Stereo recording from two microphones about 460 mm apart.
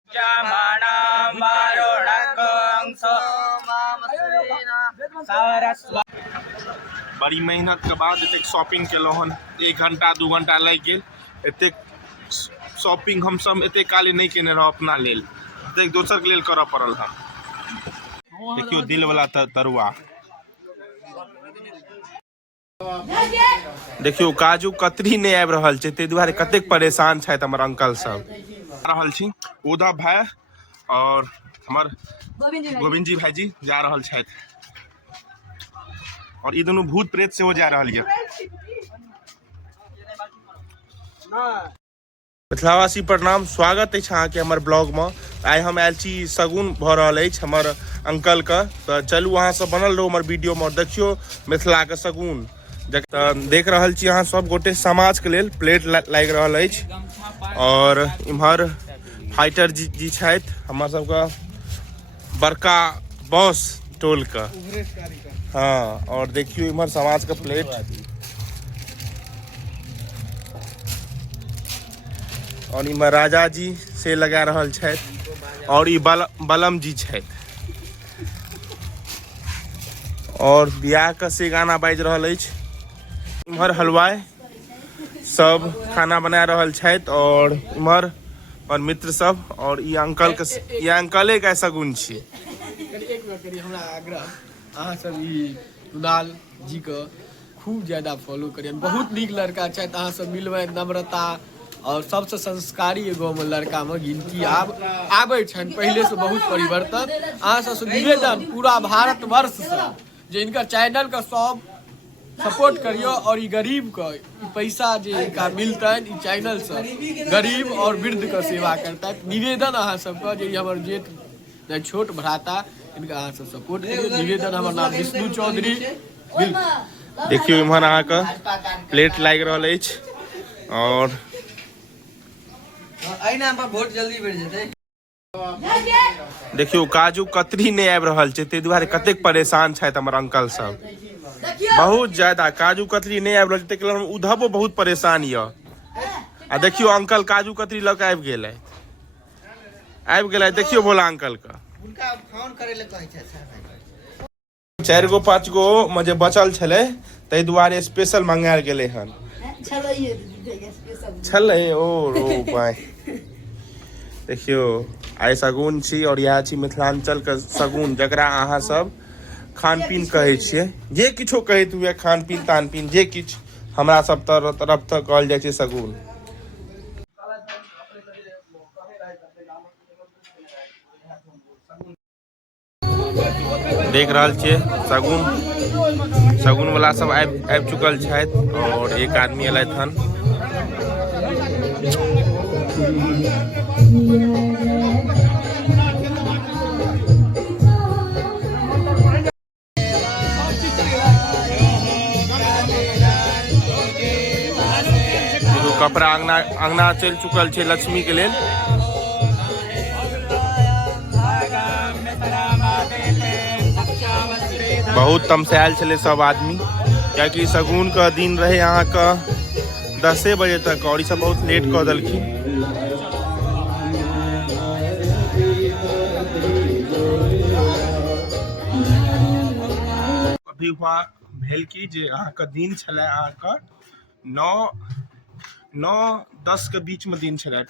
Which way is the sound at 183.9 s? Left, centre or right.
Centre.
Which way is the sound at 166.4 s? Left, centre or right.
Centre.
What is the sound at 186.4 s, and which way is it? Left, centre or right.
A man's voice, centre.